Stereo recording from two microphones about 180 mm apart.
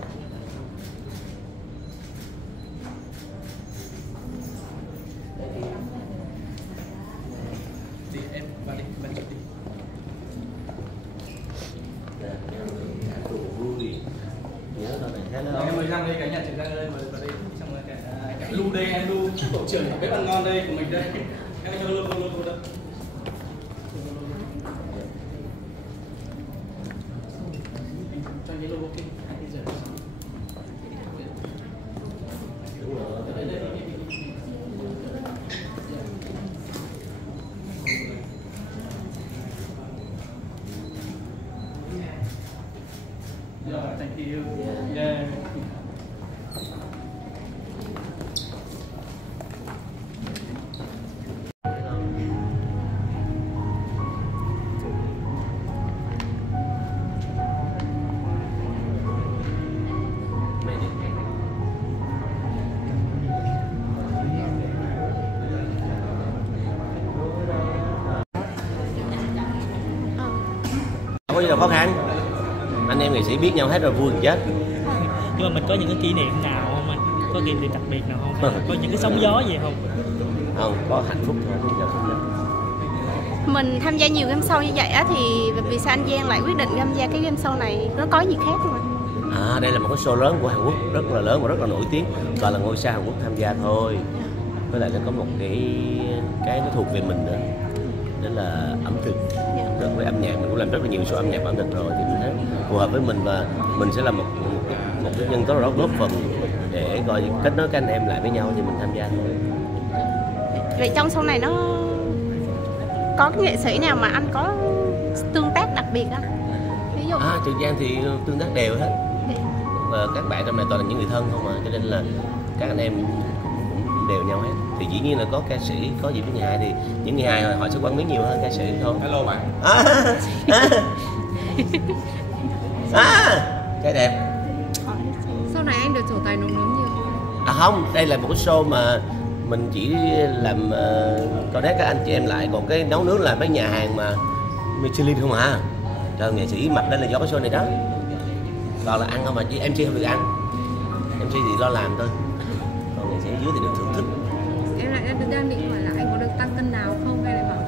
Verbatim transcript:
Di em balik balik di. Tủ vui. Nhớ là mình hết rồi. Em mời Giang đây cả nhà chị Giang ơi, mời vào đây xong rồi cả cả Lu đây, em Lu tổ trưởng bếp ăn ngon đây của mình đây. Em cho luôn luôn luôn đây. Cho cái logo kia hai giờ. Đúng rồi. Đây đây đây. Yeah, thank you. Yeah. Yeah. Có gì là khó khăn, anh em nghệ sĩ biết nhau hết rồi vui chết. Nhưng mà mình có những cái kỷ niệm nào không anh? Có kỷ niệm đặc biệt nào không? Có những cái sóng gió gì không? Không, có hạnh phúc thôi. Mình tham gia nhiều game show như vậy á thì vì sao anh Giang lại quyết định tham gia cái game show này? Nó có gì khác không anh? À, đây là một cái show lớn của Hàn Quốc, rất là lớn và rất là nổi tiếng. Toàn là ngôi sao Hàn Quốc tham gia thôi. Với lại nó có một cái cái nó thuộc về mình nữa. Đó là ẩm thực. Rất với âm nhạc, mình cũng làm rất là nhiều show âm nhạc và ẩm thực rồi thì mình thấy phù hợp với mình và mình sẽ là một một, một cái nhân tố đó góp phần để gọi kết nối các anh em lại với nhau thì mình tham gia thôi. Vậy trong show này nó có cái nghệ sĩ nào mà anh có tương tác đặc biệt á? Ví dụ à, Trường Giang thì tương tác đều hết. Và các bạn trong này toàn là những người thân không mà, cho nên là các anh em cũng đều nhau hết. Thì dĩ nhiên là có ca sĩ, có gì với người hài thì những người hài họ sẽ quan biến nhiều hơn ca sĩ thôi. Hello bạn. À, à, à, cái đẹp. Sau này anh được trổ tài nấu nướng nhiều. À không, đây là một cái show mà mình chỉ làm uh, connect các anh chị em lại, còn cái nấu nướng là mấy nhà hàng mà Michelin không à. Trời, nghệ sĩ mập lên là do cái show này đó. Toàn là ăn không mà, chứ em xê không được ăn. em xê thì lo làm thôi. Còn nghệ sĩ dưới thì được thưởng thức. Em lại đang định hỏi là anh có được tăng cân nào không hay là bảo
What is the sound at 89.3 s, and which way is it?
Speech, 10° left (ahead or behind).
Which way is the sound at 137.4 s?
5° left (ahead or behind).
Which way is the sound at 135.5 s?
70° right (ahead or behind).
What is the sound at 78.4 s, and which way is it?
Speech, 30° left (ahead or behind).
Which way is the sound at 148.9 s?
5° left (ahead or behind).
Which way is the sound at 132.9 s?
5° right (ahead or behind).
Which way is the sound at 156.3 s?
60° right (ahead or behind).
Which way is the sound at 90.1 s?
10° left (ahead or behind).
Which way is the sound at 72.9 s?
5° left (ahead or behind).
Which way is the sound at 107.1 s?
5° left (ahead or behind).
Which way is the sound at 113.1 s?
5° right (ahead or behind).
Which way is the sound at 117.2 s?
5° left (ahead or behind).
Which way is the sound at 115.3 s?
5° right (ahead or behind).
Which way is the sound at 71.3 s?
10° left (ahead or behind).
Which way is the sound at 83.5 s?
5° right (ahead or behind).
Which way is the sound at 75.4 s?
35° left (ahead or behind).